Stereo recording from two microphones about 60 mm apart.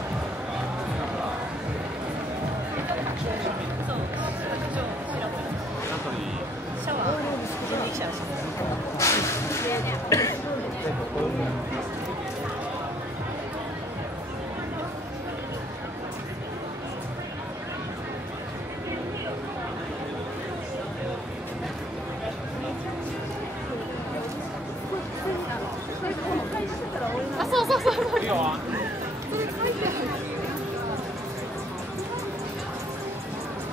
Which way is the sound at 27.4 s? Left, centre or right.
Centre.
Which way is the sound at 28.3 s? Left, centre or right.
Right.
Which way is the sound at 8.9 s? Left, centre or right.
Left.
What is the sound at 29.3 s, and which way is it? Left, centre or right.
Chatter, right.